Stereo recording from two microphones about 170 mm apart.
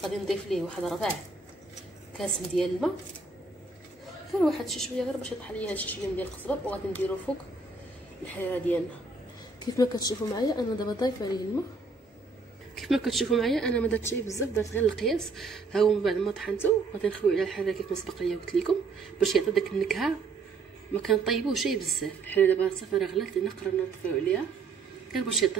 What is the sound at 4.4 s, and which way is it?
A woman's voice, centre (ahead or behind).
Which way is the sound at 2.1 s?
Centre (ahead or behind).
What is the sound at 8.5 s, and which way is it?
A woman's voice, 10° left (ahead or behind).